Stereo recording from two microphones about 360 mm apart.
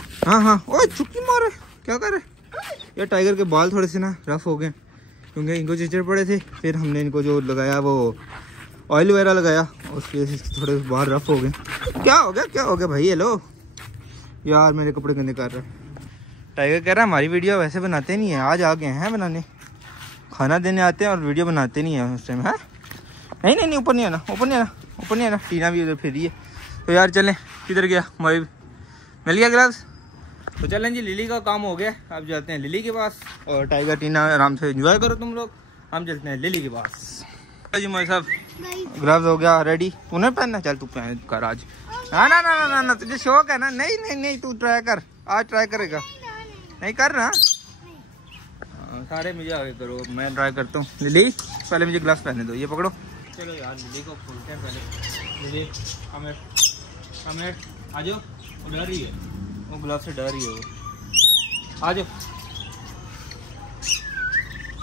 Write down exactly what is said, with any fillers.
हाँ हाँ, ओए चुप्पी मारे, क्या कर रहे यार। टाइगर के बाल थोड़े से ना रफ हो गए क्योंकि इनको चिचड़ पड़े थे, फिर हमने इनको जो लगाया वो ऑयल वगैरह लगाया, उसकी वजह से थोड़े बाल रफ हो गए। क्या हो गया क्या हो गया भाई, हेलो यार मेरे कपड़े गंदे कर रहे हैं। टाइगर कह रहा है हमारी वीडियो वैसे बनाते नहीं है, आज आ गए हैं बनाने, खाना देने आते हैं और वीडियो बनाते नहीं है उस टाइम है। नहीं नहीं नहीं ऊपर नहीं आना, ऊपर नहीं आना, ऊपर नहीं आना, टीना भी उधर फिर रही है। तो यार चलें, किधर गया मोहिब, मिल गया ग्लव्स। तो चलें जी, लिली का काम हो गया, अब जाते हैं लिली के पास और टाइगर टीना आराम से एंजॉय करो तुम लोग, हम चलते हैं लिली के पास। जी मोहिब साहब ग्लव्स हो गया रेडी, तूने पहनना, चल तू पहन कर आज। ना ना ना ना ना तुझे शौक है ना, नहीं नहीं नहीं तू ट्राई कर, आज ट्राई करेगा, नहीं कर रहा सारे मुझे आगे करो, मैं ट्राई करता हूँ। लिली पहले मुझे ग्लव्स पहने दो, ये पकड़ो। चलो यार लिली को खोलते हैं पहले। लिली हमें हमें आ जाओ, वो डर रही है, वो ग्लव्स से डर रही है वो, आ जाओ।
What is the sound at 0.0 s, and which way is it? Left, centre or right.
Speech, centre.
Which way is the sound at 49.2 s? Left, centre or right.
Centre.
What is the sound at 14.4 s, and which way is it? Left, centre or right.
Speech, centre.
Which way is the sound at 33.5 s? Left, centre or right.
Left.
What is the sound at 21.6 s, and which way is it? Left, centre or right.
Speech, centre.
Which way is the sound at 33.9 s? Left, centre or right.
Centre.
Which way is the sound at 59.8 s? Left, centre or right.
Centre.